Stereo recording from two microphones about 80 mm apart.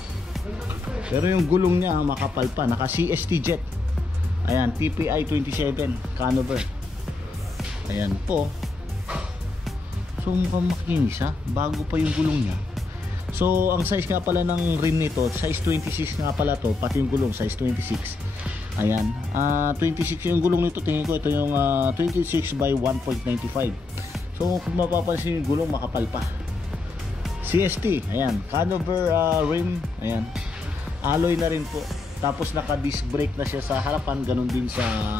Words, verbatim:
Pero yung gulong niya makapal pa, naka C S T jet. Ayan, T P I twenty-seven Canover. Ayan po. So mukhang makinis ha, bago pa yung gulong niya. So ang size nga pala ng rim nito, size twenty-six nga pala to, pati yung gulong size twenty-six. Ayan, uh, twenty-six yung gulong nito, tingin ko ito yung uh, twenty-six by one point nine five. So kung mapapansin yung gulong makapal pa. C S T, ayan, Canover uh, rim, ayan. Alloy na rin po. Tapos naka disc brake na siya sa harapan, ganun din sa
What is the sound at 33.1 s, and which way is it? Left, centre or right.
Speech, right.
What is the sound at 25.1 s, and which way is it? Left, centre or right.
Speech, left.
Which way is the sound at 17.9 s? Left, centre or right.
Centre.